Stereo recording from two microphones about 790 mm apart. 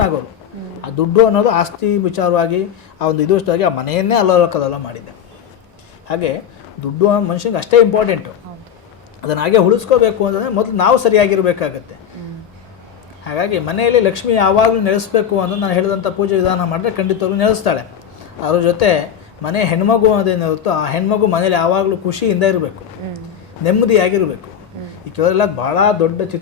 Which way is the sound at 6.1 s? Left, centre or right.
Left.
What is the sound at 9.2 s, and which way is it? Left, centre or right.
Speech, left.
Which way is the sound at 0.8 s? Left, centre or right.
Left.